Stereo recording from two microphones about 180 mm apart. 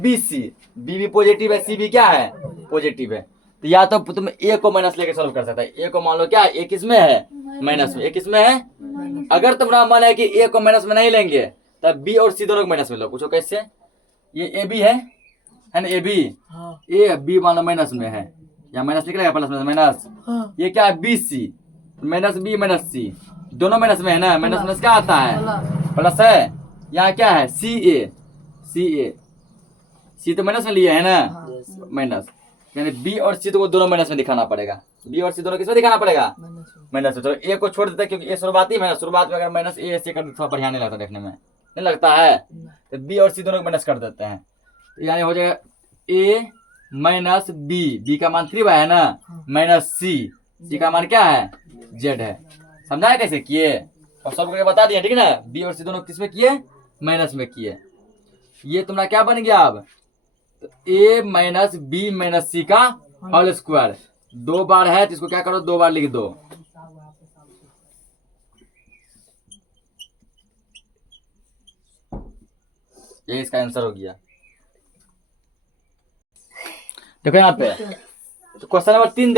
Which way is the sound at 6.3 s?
20° right (ahead or behind).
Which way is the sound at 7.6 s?
35° right (ahead or behind).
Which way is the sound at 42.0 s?
40° right (ahead or behind).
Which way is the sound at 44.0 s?
25° right (ahead or behind).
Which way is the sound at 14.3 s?
15° right (ahead or behind).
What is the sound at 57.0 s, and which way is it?
Speech, 25° right (ahead or behind).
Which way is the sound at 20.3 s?
15° right (ahead or behind).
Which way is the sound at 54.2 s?
30° right (ahead or behind).